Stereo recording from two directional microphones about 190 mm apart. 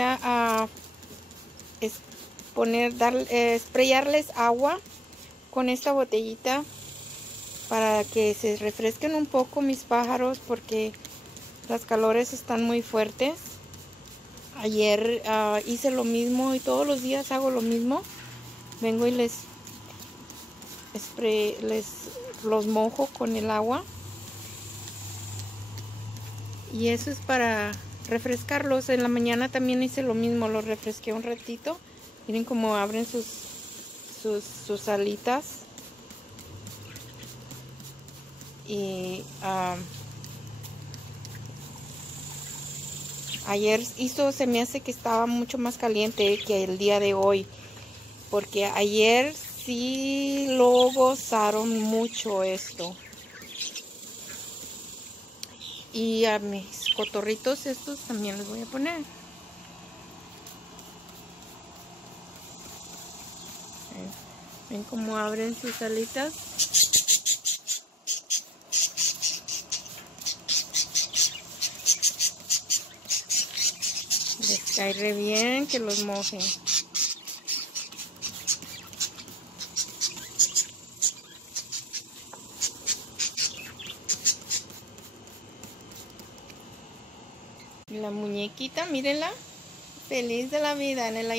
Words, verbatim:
a es poner, dar, eh, sprayarles agua con esta botellita para que se refresquen un poco mis pájaros, porque las calores están muy fuertes. Ayer uh, hice lo mismo y todos los días hago lo mismo. Vengo y les, spray, les los mojo con el agua. Y eso es para refrescarlos. En la mañana también hice lo mismo, los refresqué un ratito. Miren cómo abren sus, sus, sus alitas. Y uh, ayer hizo, se me hace que estaba mucho más caliente que el día de hoy, porque ayer sí lo gozaron mucho esto. Y a mis cotorritos estos también les voy a poner. Ven cómo abren sus alitas. Les cae re bien que los mojen. Y la muñequita, mírenla, feliz de la vida en el aire.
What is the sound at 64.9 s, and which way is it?
Speech, centre (ahead or behind).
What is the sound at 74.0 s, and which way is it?
Cricket, 30° left (ahead or behind).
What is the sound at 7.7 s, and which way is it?
Speech, centre (ahead or behind).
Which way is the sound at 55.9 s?
Centre (ahead or behind).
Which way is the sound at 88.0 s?
Centre (ahead or behind).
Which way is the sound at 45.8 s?
Centre (ahead or behind).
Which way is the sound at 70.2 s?
35° left (ahead or behind).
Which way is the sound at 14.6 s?
Centre (ahead or behind).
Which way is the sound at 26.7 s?
5° left (ahead or behind).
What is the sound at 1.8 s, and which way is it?
Speech, centre (ahead or behind).